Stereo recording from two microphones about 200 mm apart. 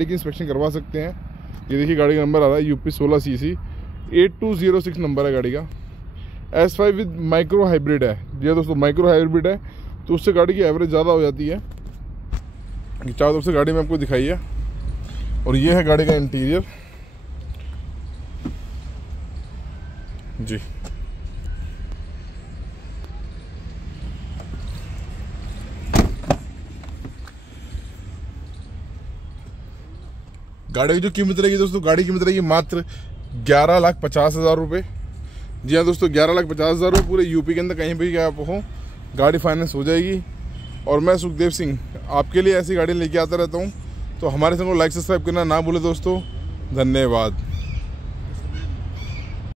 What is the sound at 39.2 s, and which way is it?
A man's voice, 10° right (ahead or behind).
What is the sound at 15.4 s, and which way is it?
Speech, 10° left (ahead or behind).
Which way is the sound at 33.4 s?
Centre (ahead or behind).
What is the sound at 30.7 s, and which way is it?
A man's voice, 20° right (ahead or behind).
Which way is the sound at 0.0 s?
Centre (ahead or behind).